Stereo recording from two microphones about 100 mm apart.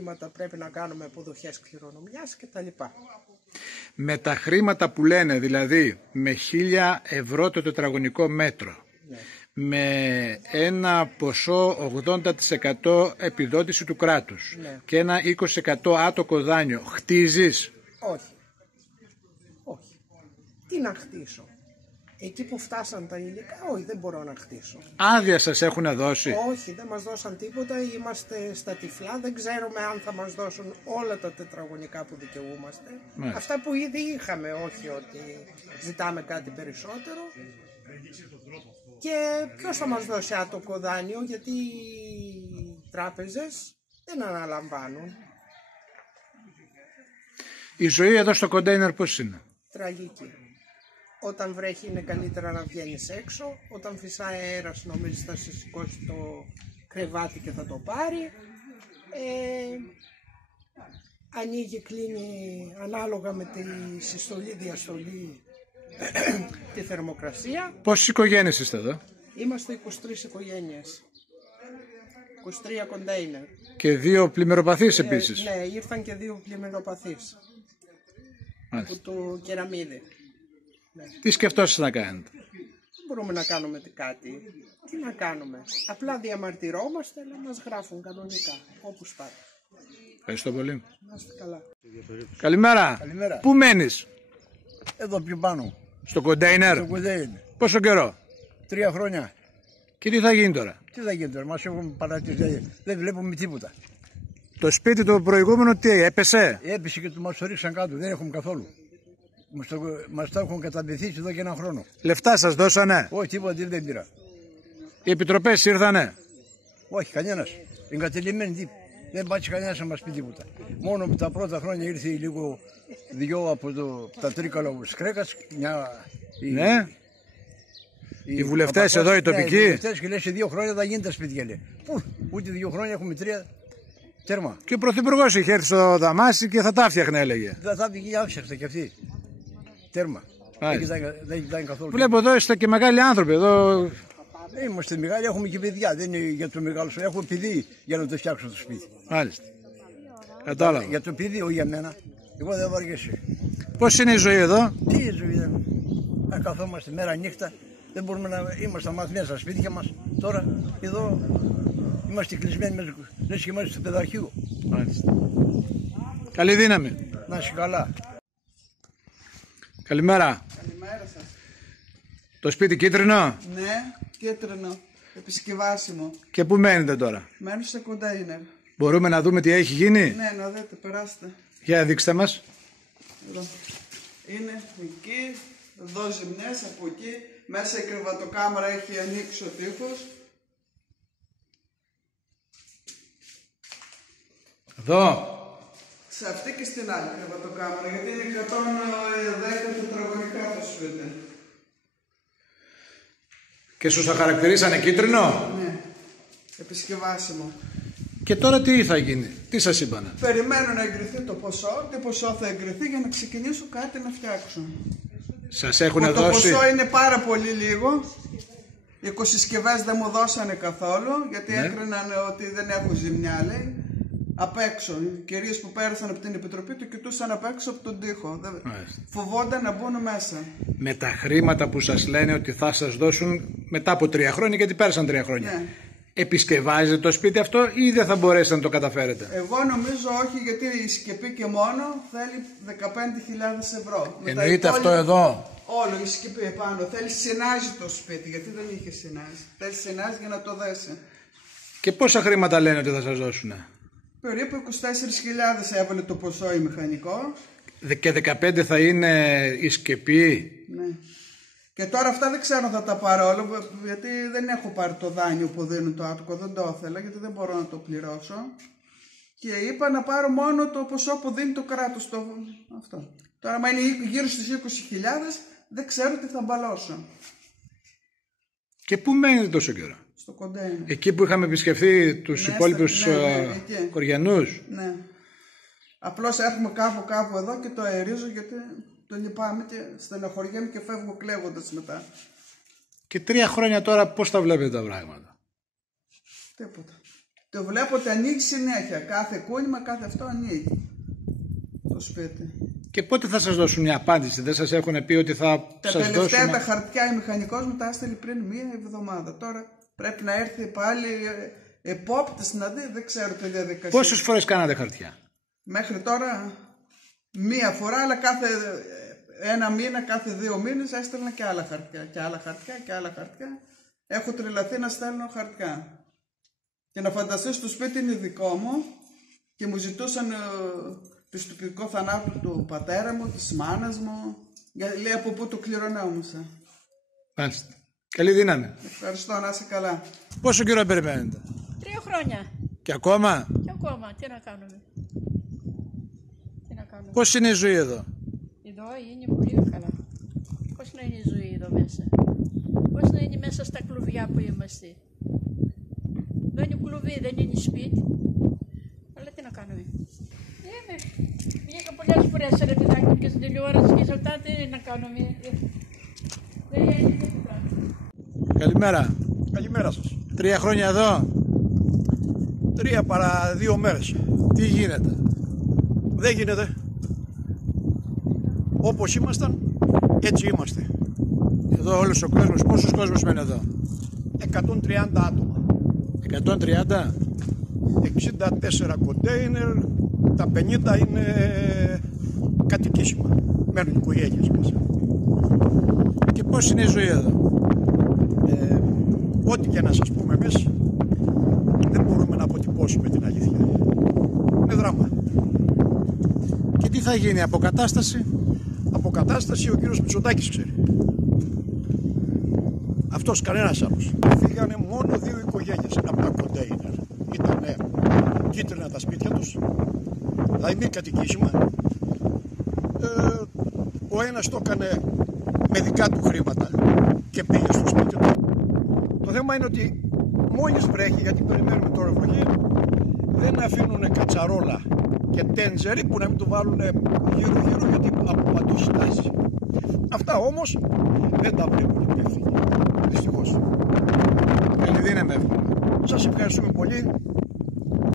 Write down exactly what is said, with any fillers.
Πρέπει να κάνουμε αποδοχές κληρονομιάς κτλ. Με τα χρήματα που λένε, δηλαδή με χίλια ευρώ το τετραγωνικό μέτρο, ναι, με ένα ποσό ογδόντα τοις εκατό επιδότηση του κράτους, ναι, και ένα είκοσι τοις εκατό άτοκο δάνειο, χτίζεις? Όχι. Όχι. Τι να χτίσω? Εκεί που φτάσαν τα υλικά, όχι, δεν μπορώ να χτίσω. Άδεια σας έχουν δώσει? Όχι, δεν μας δώσαν τίποτα, είμαστε στα τυφλά, δεν ξέρουμε αν θα μας δώσουν όλα τα τετραγωνικά που δικαιούμαστε. Ναι. Αυτά που ήδη είχαμε, όχι ότι ζητάμε κάτι περισσότερο. Και ποιος θα μας δώσει άτοκο δάνειο, γιατί οι τράπεζες δεν αναλαμβάνουν. Η ζωή εδώ στο κοντέινερ πώς είναι? Τραγική. Όταν βρέχει είναι καλύτερα να βγαίνεις έξω, όταν φυσάει αέρας νομίζεις θα σε σηκώσει το κρεβάτι και θα το πάρει. Ε, ανοίγει, κλείνει ανάλογα με τη συστολή, διαστολή, τη θερμοκρασία. Πόσες οικογένειες είστε εδώ? Είμαστε είκοσι τρεις οικογένειες, είκοσι τρία κοντέινερ. Και δύο πλημμυροπαθείς επίσης? Ε, ναι, ήρθαν και δύο πλημμυροπαθείς από το Κεραμίδι. Ναι. Τι σκεφτόσαστε να κάνετε? Δεν μπορούμε να κάνουμε κάτι. Τι να κάνουμε? Απλά διαμαρτυρόμαστε, αλλά μας γράφουν κανονικά, όπως πάντα. Ευχαριστώ πολύ. Να είστε καλά. Καλημέρα. Καλημέρα. Πού μένεις? Εδώ πιο πάνω. Στο κοντέινερ? Στο κοντέινερ. Πόσο καιρό? Τρία χρόνια. Και τι θα γίνει τώρα? Τι θα γίνει τώρα? Μας έχουν παρατηρήσει. Δεν βλέπουμε τίποτα. Το σπίτι το προηγούμενο τι έπεσε? Έπεσε και το μας το ρίξαν κάτω. Δεν έχουμε καθόλου. Μας το, μας το έχουν καταμπηθήσει εδώ και ένα χρόνο. Λεφτά σας δώσανε? Όχι, τίποτα δεν πήρα. Οι επιτροπές ήρθανε? Όχι, κανένας. Εγκατελειμμένοι τύποι. Δεν πάτησε κανένας να μας πει τίποτα. Μόνο από τα πρώτα χρόνια ήρθε λίγο δυο από το, τα Τρίκαλα ο Σκρέκας. Μια, ναι. Οι, οι βουλευτές εδώ, οι τοπικοί. Ναι, οι βουλευτές και λέει σε δύο χρόνια θα γίνει τα σπίτια. Λέει. Πού, ούτε δύο χρόνια έχουμε τρία. Τέρμα. Και ο πρωθυπουργός είχε έρθει στο Δαμάσι και θα τα φτιάχνε, έλεγε. Θα τα φτιάχνε και αυτή. Τέρμα. Δεν κοιτάει καθόλου. Βλέπω εδώ είστε και μεγάλοι άνθρωποι. Εδώ... Είμαστε μεγάλοι, έχουμε και παιδιά. Δεν είναι για το μεγάλο. Έχω παιδί για να το φτιάξω το σπίτι. Μάλιστα. Κατάλαβα. Για το παιδί, όχι για μένα. Εγώ δεν βαριέσαι. Πώς είναι η ζωή εδώ? Τι η ζωή εδώ? Να καθόμαστε μέρα νύχτα. Δεν μπορούμε να είμαστε μάθει μέσα στα σπίτια μας. Τώρα εδώ είμαστε κλεισμένοι μέσα. Λες και είμαστε στο παιδαρχείο. Μάλιστα. Καλή δύναμη. Να είσαι καλά. Καλημέρα. Καλημέρα σας. Το σπίτι κίτρινο? Ναι, κίτρινο. Επισκευάσιμο. Και πού μένετε τώρα? Μένω σε κοντέινερ. Μπορούμε να δούμε τι έχει γίνει? Ναι, να δείτε, περάστε. Για δείξτε μας. Εδώ. Είναι εκεί, εδώ ζυμνές, από εκεί. Μέσα η κρεβατοκάμαρα έχει ανοίξει ο τοίχος. Εδώ. Σε αυτή και στην άλλη κρεβατοκάμαρα, γιατί είναι εκατόν δέκα τετραγωνικά το σπίτι. Και σου τα χαρακτηρίσανε κίτρινο? Ναι, επισκευάσιμο. Και τώρα τι θα γίνει, τι σας είπανε? Περιμένω να εγκριθεί το ποσό, τι ποσό θα εγκριθεί για να ξεκινήσω κάτι να φτιάξω. Σας έχουν δώσει? Το ποσό είναι πάρα πολύ λίγο. Οι οικοσυσκευές δεν μου δώσανε καθόλου, γιατί ναι, έκριναν ότι δεν έχω ζημιά, λέει. Απ' έξω. Οι κυρίες που πέρασαν από την Επιτροπή το κοιτούσαν απ' έξω από τον τοίχο. Φοβόνταν να μπουν μέσα. Με τα χρήματα που σας λένε ότι θα σας δώσουν μετά από τρία χρόνια, γιατί πέρασαν τρία χρόνια. Ναι. Επισκευάζετε το σπίτι αυτό ή δεν θα μπορέσετε να το καταφέρετε? Εγώ νομίζω όχι, γιατί η σκεπή και μόνο θέλει δεκαπέντε χιλιάδες ευρώ. Εννοείται αυτό εδώ? Όλο η σκεπή επάνω. Θέλει συνάζει το σπίτι, γιατί δεν είχε συνάζει. Θέλει συνάζει για να το δέσει. Και πόσα χρήματα λένε ότι θα σας δώσουν? Περίπου είκοσι τέσσερις χιλιάδες έβαλε το ποσό η μηχανικό. Και δεκαπέντε θα είναι η σκεπή. Ναι. Και τώρα αυτά δεν ξέρω αν θα τα πάρω όλο, γιατί δεν έχω πάρει το δάνειο που δίνουν το άτομο, δεν το ήθελα γιατί δεν μπορώ να το πληρώσω. Και είπα να πάρω μόνο το ποσό που δίνει το κράτος. Το... Αυτό. Τώρα, άμα είναι γύρω στις είκοσι χιλιάδες, δεν ξέρω τι θα μπαλώσω. Και πού μένετε τόσο καιρό? Στο κοντέινερ. Εκεί που είχαμε επισκεφθεί τους ναι, υπόλοιπους ναι, ναι, Κοριανούς. Ναι. Απλώς έρχομαι κάπου κάπου εδώ και το αερίζω, γιατί το λυπάμαι και στεναχωριέμαι και φεύγω κλαίγοντας μετά. Και τρία χρόνια τώρα πώς τα βλέπετε τα πράγματα? Τίποτα. Το βλέπω ότι ανοίγει συνέχεια. Κάθε κούνημα, κάθε αυτό ανοίγει το σπίτι. Και πότε θα σας δώσουν μια απάντηση? Δεν σας έχουν πει ότι θα τα σας δώσουν? Τα τελευταία τα χαρτιά η μηχανικός μου τα έστειλε πριν μία εβδομάδα. Τώρα πρέπει να έρθει πάλι επόπτης να δει, δεν ξέρω τη διαδικασία. Πόσες φορές κάνατε χαρτιά? Μέχρι τώρα μία φορά, αλλά κάθε ένα μήνα, κάθε δύο μήνες έστελνα και άλλα χαρτιά, και άλλα χαρτιά, και άλλα χαρτιά. Έχω τρελαθεί να στέλνω χαρτιά. Και να φανταστείς, το σπίτι είναι δικό μου και μου ζητούσαν ε, πιστοποιητικό θανάτου του πατέρα μου, της μάνας μου. Για, λέει από πού το κληρονόμουσα. Μάλιστα. Καλή δύναμη. Ευχαριστώ, να είσαι καλά. Πόσο καιρό περιμένετε? Τρία χρόνια. Και ακόμα? Και ακόμα, τι να κάνουμε. Πώς είναι η ζωή εδώ? Εδώ είναι πολύ καλά. Πώς να είναι η ζωή εδώ μέσα? Πώς να είναι μέσα στα κλουβιά που είμαστε? Δεν είναι κλουβί, δεν είναι σπίτι. Αλλά τι να κάνουμε. Είμαι. Βγήκα πολλές φορές ρε παιδάκι και στην τηλεόραση και σε αυτά τι να κάνουμε. Δεν είναι τίποτα. Καλημέρα. Καλημέρα σας. Τρία χρόνια εδώ? Τρία παρά δύο μέρες. Τι γίνεται? Δεν γίνεται. Όπως ήμασταν, έτσι είμαστε. Εδώ όλος ο κόσμος, πόσος κόσμος μένει εδώ? εκατόν τριάντα άτομα. εκατόν τριάντα? εξήντα τέσσερα κοντέινερ, τα πενήντα είναι κατοικήσιμα. Μένουν οικογένειες μέσα. Και πώς είναι η ζωή εδώ? Ε, ό,τι και να σας πούμε εμείς, δεν μπορούμε να αποτυπώσουμε την αλήθεια. Είναι δράμα. Και τι θα γίνει, αποκατάσταση? Αποκατάσταση ο κύριος Μητσοτάκης ξέρει. Αυτός, κανένας άλλος. Φύγανε μόνο δύο οικογένειες από τα κοντέινερ. Ήτανε κίτρινα τα σπίτια τους, δηλαδή μη κατοικήσιμα. Ε, ο ένας το έκανε με δικά του χρήματα και πήγε στο σπίτι του. Το θέμα είναι ότι μόλις βρέχει, γιατί περιμένουμε τώρα βροχή, δεν αφήνουν κατσαρόλα και τέντζερι που να μην το βάλουν γύρω γύρω, γιατί από παντού στάζει. Αυτά όμως δεν τα βλέπουν οι υπεύθυνοι, δυστυχώς. Καλή δύναμη. Σας ευχαριστούμε πολύ.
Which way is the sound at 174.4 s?
25° right (ahead or behind).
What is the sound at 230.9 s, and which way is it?
A man's voice, 20° right (ahead or behind).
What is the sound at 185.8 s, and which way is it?
Speech, 40° right (ahead or behind).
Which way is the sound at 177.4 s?
35° right (ahead or behind).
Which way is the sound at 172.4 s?
15° right (ahead or behind).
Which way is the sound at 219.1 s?
45° right (ahead or behind).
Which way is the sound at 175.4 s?
40° right (ahead or behind).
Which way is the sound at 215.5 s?
10° right (ahead or behind).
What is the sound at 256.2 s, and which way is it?
A man's voice, 45° right (ahead or behind).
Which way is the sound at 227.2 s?
50° right (ahead or behind).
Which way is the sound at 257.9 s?
15° right (ahead or behind).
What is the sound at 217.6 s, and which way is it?
A man's voice, 35° right (ahead or behind).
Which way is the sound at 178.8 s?
5° left (ahead or behind).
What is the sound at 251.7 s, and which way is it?
A man's voice, 15° right (ahead or behind).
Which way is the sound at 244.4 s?
Centre (ahead or behind).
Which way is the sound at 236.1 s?
10° right (ahead or behind).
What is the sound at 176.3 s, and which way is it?
Speech, 10° right (ahead or behind).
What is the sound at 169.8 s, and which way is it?
Speech, 15° right (ahead or behind).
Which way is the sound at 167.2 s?
45° right (ahead or behind).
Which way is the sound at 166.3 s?
10° right (ahead or behind).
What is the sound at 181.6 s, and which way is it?
Speech, 10° right (ahead or behind).